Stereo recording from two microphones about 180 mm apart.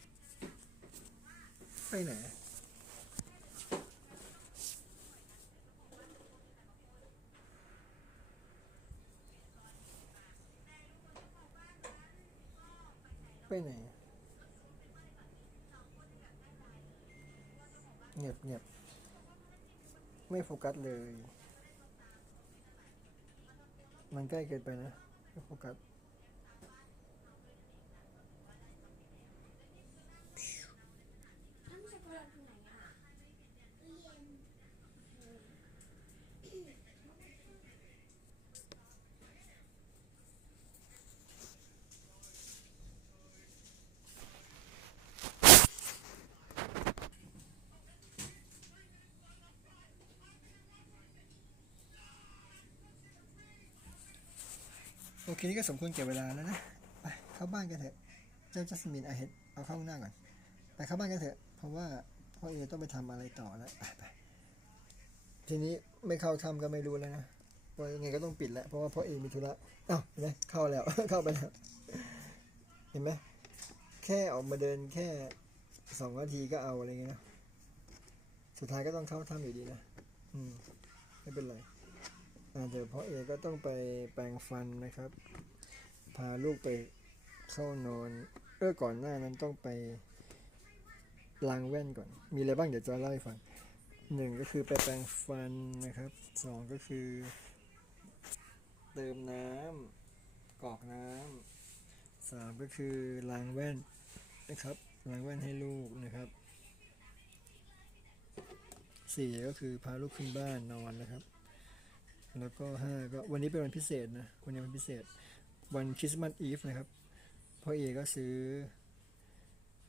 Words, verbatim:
ไปไหนไปไหนเงียบเงียบไม่โฟกัสเลยมันใกล้เกินไปนะไม่โฟกัสโอเคนี่ก็สมควรเก็บเวลาแล้วนะไปเข้าบ้านกันเถอะเจ้าจัสมินไอเฮดเอาเข้าหน้าก่อนไปเข้าบ้านกันเถอะเพราะว่าพ่อเอต้องไปทำอะไรต่อแล้วไปไปทีนี้ไม่เข้าทำก็ไม่รู้แล้วนะเพราะยังไงก็ต้องปิดแล้วเพราะว่าพ่อเอมีธุระอ้าวเห็นไหมเข้าแล้วเข้าไปแล้วเห็นไหมแค่ออกมาเดินแค่สองนาทีก็เอาอะไรเงี้ยนะสุดท้ายก็ต้องเข้าทำอยู่ดีนะอืมไม่เป็นไรเดี๋ยวพ่อเอก็ต้องไปแปรงฟันนะครับพาลูกไปเข้านอนเออก่อนหน้านั้นต้องไปล้างแว่นก่อนมีอะไรบ้างเดี๋ยวจะเล่าให้ฟังหนึ่งก็คือไปแปรงฟันนะครับสองก็คือเติมน้ำกรอกน้ำสามก็คือล้างแว่นนะครับล้างแว่นให้ลูกนะครับสี่ก็คือพาลูกขึ้นบ้านนอนนะครับแล้วก็ห้าก็วันนี้เป็นวันพิเศษนะวันนี้วันพิเศษวันคริสต์มาสอีฟนะครับพ่อเอก็ซื้อ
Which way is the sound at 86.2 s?
20° right (ahead or behind).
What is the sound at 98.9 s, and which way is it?
Speech, 5° left (ahead or behind).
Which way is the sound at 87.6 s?
10° right (ahead or behind).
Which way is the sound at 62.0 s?
20° right (ahead or behind).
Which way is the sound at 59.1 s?
Centre (ahead or behind).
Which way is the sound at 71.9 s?
15° right (ahead or behind).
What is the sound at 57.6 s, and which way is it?
Speech, 20° right (ahead or behind).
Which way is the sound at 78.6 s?
35° right (ahead or behind).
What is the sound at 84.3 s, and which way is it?
Speech, 5° right (ahead or behind).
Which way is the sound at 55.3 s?
5° right (ahead or behind).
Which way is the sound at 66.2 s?
10° right (ahead or behind).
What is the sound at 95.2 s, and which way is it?
Speech, 5° right (ahead or behind).